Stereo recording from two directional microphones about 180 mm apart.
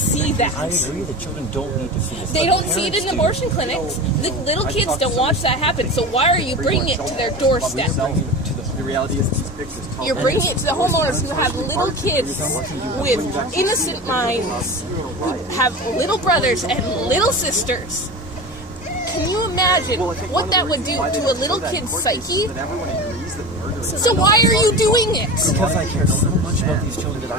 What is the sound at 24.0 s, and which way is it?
Speech, 20° left (ahead or behind).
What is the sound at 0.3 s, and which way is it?
Speech, 40° left (ahead or behind).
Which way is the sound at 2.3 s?
35° left (ahead or behind).